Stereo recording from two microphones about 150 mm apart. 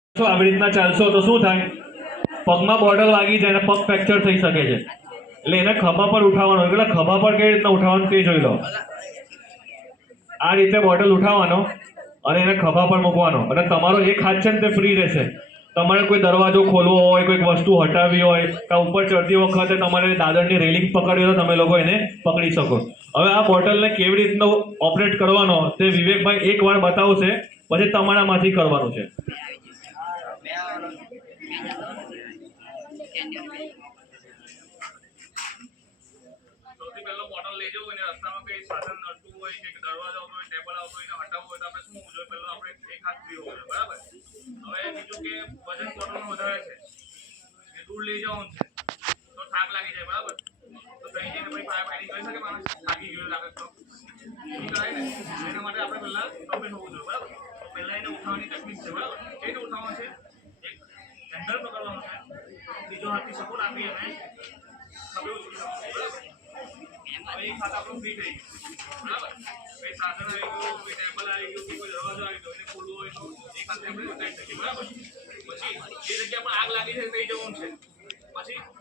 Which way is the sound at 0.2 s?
20° right (ahead or behind).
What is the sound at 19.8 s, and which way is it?
A man's voice, 15° right (ahead or behind).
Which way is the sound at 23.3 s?
5° right (ahead or behind).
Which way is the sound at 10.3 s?
15° right (ahead or behind).